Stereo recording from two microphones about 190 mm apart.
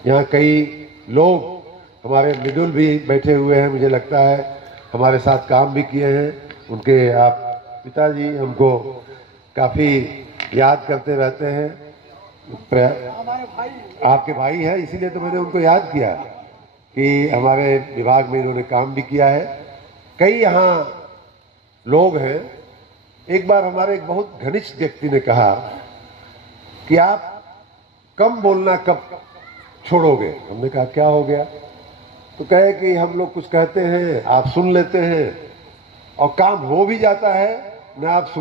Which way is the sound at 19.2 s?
35° right (ahead or behind).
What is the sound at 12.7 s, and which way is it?
A man's voice, 40° right (ahead or behind).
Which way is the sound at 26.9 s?
40° right (ahead or behind).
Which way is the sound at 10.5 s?
45° right (ahead or behind).